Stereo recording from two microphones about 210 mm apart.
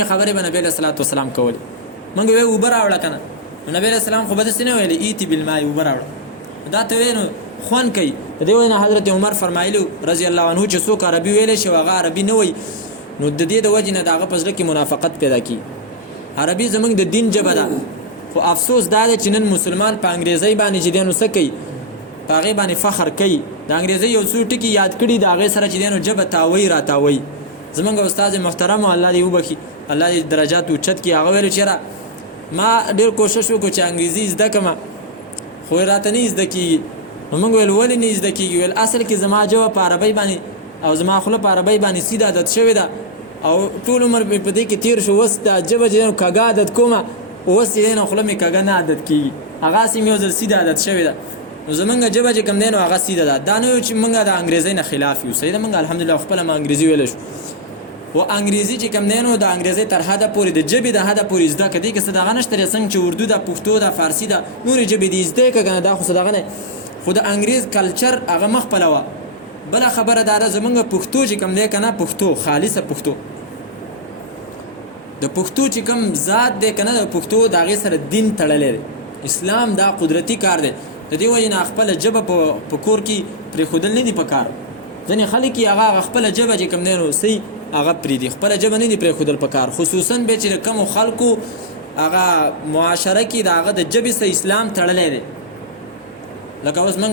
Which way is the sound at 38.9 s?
40° left (ahead or behind).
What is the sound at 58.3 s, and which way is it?
Speech, 45° left (ahead or behind).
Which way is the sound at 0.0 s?
45° left (ahead or behind).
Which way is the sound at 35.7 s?
45° left (ahead or behind).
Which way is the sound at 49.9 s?
45° left (ahead or behind).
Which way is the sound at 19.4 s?
45° left (ahead or behind).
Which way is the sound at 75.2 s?
45° left (ahead or behind).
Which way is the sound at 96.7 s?
45° left (ahead or behind).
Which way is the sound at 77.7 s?
50° left (ahead or behind).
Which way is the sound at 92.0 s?
45° left (ahead or behind).